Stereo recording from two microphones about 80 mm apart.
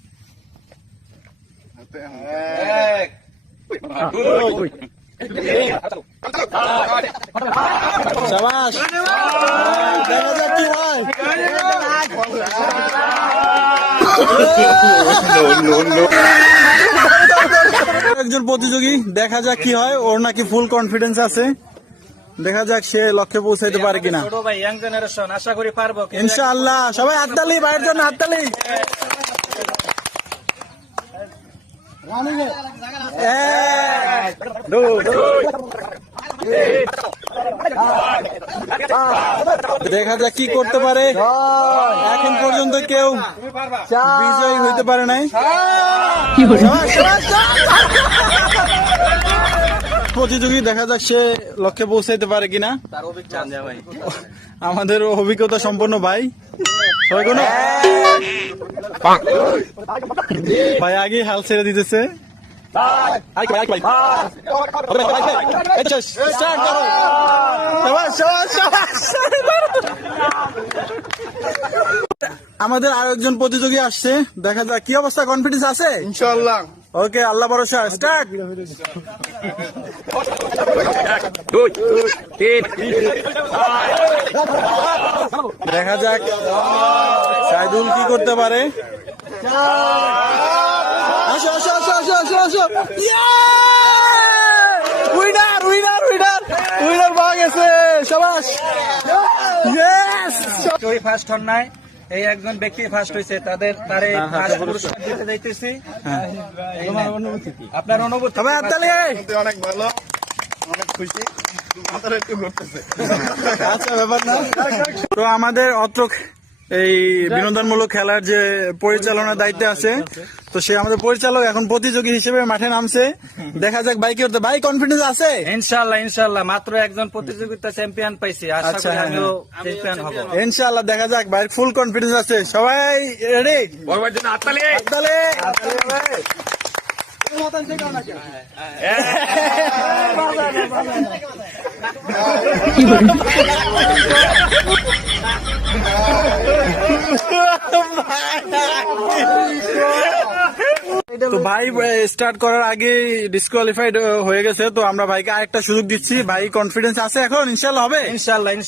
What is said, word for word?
Eh. Uy. Sabash. একজন প্রতিযোগী, দেখা যাক কি হয়। ওর নাকি ফুল কনফিডেন্স আছে, দেখা যাক সে লক্ষ্যে পৌঁছাইতে পারে কিনা। ছোট ভাই, ইয়াং জেনারেশন, আশা করি পারবো ইনশাআল্লাহ। সবাই হাততালি, ভাইয়ের জন্য হাততালি। দেখা যাক কি করতে পারে। এখন পর্যন্ত কেউ বিজয়ী হইতে পারে নাই। প্রতিযোগী, দেখা যাক সে লক্ষ্যে পৌঁছাইতে পারে কিনা। আমাদের অভিজ্ঞতা সম্পন্ন ভাই, ভাই আগে হাল ছেড়ে দিতেছে। আমাদের আর একজন প্রতিযোগী আসছে, দেখা যাক কি অবস্থা। কনফিডেন্স আছে ইনশাআল্লাহ? ওকে, আল্লাহ ভরসা। স্টার্ট। দেখা যাক সাইদুল কি করতে পারে। আসো আসো আসো আসো আসো আসো। উইনার উইনার উইনার উইনার পাওয়া গেছে। শাবাশ। ইয়েস। কেউ ফার্স্ট হন নাই, এই একজন ব্যক্তি ফার্স্ট হয়েছে, তাদের তারে ফার্স্ট পুরস্কার দিতে যাইতেছি। আপনার অনুভূতি? অনেক ভালো, অনেক খুশি। আচ্ছা, ব্যাপার না। তো আমাদের অত্র এই বিনোদনমূলক খেলার যে পরিচালনার দায়িত্বে আছে, তো সে আমাদের পরিচালক এখন প্রতিযোগী হিসেবে মাঠে নামছে। দেখা যাক ভাই কি করতে। ভাই কনফিডেন্স আছে? ইনশাআল্লাহ ইনশাআল্লাহ। মাত্র একজন প্রতিযোগিতা চ্যাম্পিয়ন পাইছি, আশা করি আমিও চ্যাম্পিয়ন হব ইনশাআল্লাহ। দেখা যাক, ভাই ফুল কনফিডেন্স আছে। সবাই রেডি? বড়বার জন্য হাততালি হাততালি তো ভাই স্টার্ট করার আগে ডিসকোয়ালিফাইড হয়ে গেছে, তো আমরা ভাইকে আরেকটা সুযোগ দিচ্ছি। ভাই কনফিডেন্স আছে এখন? ইনশাআল্লাহ হবে। ইনশাআল্লাহ।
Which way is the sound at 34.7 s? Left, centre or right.
Left.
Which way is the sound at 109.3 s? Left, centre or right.
Centre.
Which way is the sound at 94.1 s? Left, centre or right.
Left.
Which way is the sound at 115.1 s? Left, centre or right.
Left.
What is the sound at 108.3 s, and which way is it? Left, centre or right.
A man's voice, left.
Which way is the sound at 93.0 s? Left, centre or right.
Left.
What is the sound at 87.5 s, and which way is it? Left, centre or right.
Speech, left.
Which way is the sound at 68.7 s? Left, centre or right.
Left.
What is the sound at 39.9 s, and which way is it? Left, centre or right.
Speech, left.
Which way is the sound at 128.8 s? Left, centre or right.
Left.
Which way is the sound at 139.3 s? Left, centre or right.
Centre.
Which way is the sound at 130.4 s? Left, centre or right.
Left.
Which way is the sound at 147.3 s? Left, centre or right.
Centre.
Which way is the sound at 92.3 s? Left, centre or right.
Left.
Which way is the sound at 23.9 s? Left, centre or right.
Left.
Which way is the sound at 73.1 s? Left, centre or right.
Left.